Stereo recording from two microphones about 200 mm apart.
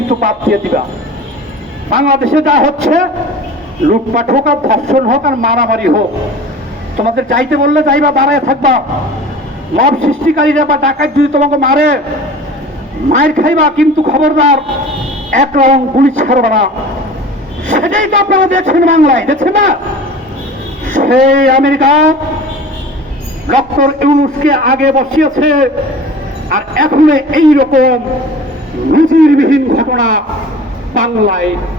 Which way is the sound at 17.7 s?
40° right (ahead or behind).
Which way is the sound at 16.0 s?
40° right (ahead or behind).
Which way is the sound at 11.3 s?
40° right (ahead or behind).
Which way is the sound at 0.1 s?
40° right (ahead or behind).